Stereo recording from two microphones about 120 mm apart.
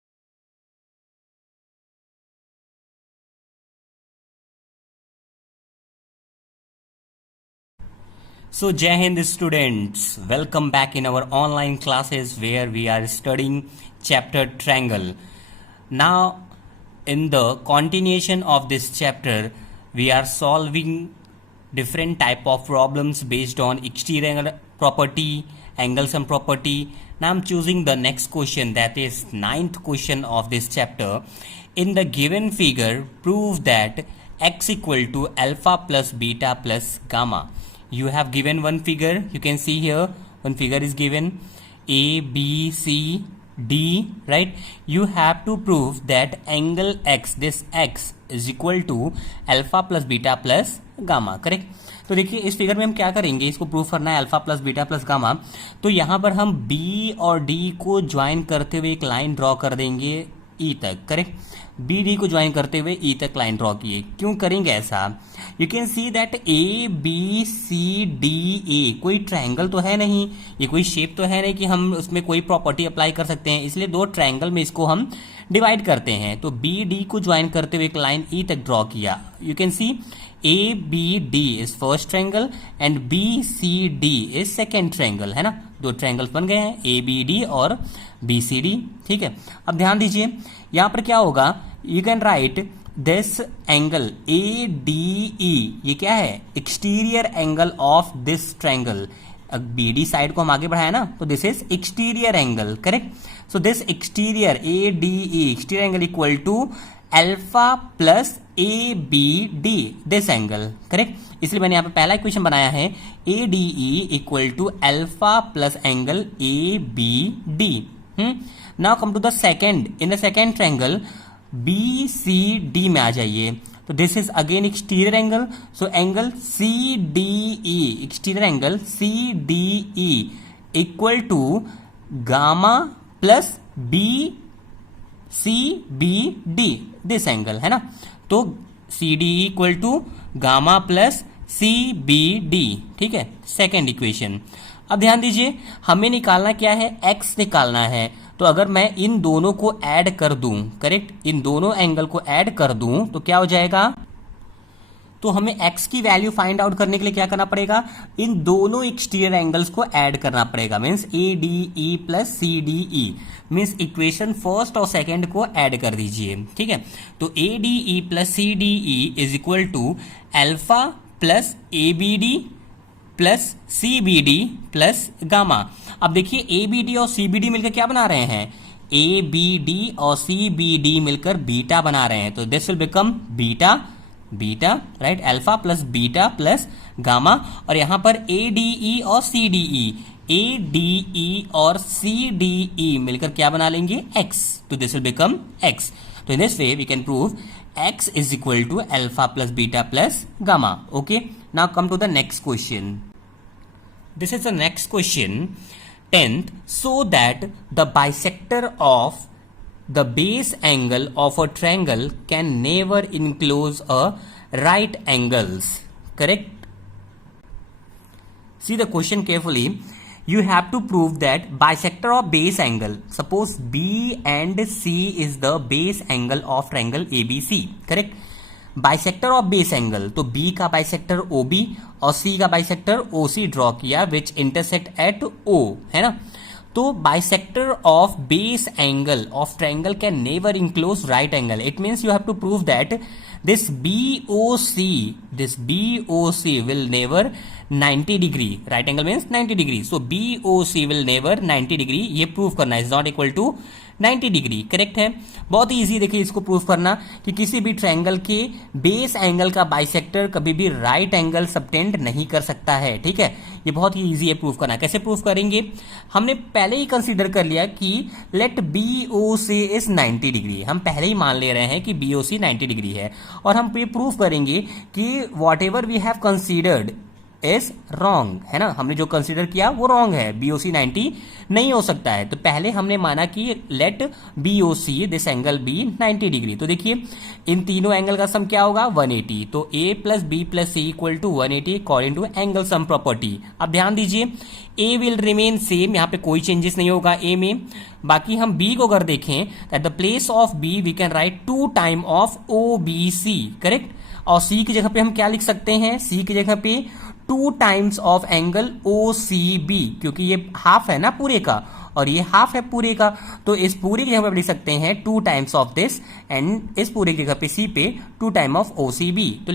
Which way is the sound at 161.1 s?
30° left (ahead or behind).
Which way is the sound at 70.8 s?
75° left (ahead or behind).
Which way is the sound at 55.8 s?
50° left (ahead or behind).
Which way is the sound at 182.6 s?
45° left (ahead or behind).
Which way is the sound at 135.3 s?
40° left (ahead or behind).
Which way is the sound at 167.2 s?
80° left.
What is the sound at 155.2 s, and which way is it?
A woman's voice, 50° left (ahead or behind).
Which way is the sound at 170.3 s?
85° left.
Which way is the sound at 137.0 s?
35° left (ahead or behind).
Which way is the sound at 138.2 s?
60° left (ahead or behind).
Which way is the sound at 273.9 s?
35° left (ahead or behind).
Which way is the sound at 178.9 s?
40° left (ahead or behind).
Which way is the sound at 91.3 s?
40° left (ahead or behind).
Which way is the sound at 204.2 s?
60° left (ahead or behind).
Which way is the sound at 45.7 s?
50° left (ahead or behind).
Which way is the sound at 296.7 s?
65° left (ahead or behind).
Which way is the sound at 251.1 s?
55° left (ahead or behind).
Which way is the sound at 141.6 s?
60° left (ahead or behind).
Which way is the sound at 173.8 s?
75° left (ahead or behind).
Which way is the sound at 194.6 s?
60° left (ahead or behind).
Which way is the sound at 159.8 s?
30° left (ahead or behind).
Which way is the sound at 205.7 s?
60° left (ahead or behind).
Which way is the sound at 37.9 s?
60° left (ahead or behind).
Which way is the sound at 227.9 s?
30° left (ahead or behind).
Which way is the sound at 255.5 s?
55° left (ahead or behind).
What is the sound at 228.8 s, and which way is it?
Speech, 30° left (ahead or behind).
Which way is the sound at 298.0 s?
45° left (ahead or behind).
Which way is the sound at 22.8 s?
75° left (ahead or behind).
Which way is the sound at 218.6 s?
40° left (ahead or behind).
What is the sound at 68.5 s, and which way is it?
Speech, 35° left (ahead or behind).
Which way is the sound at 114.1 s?
40° left (ahead or behind).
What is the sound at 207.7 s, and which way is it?
A man's voice, 35° left (ahead or behind).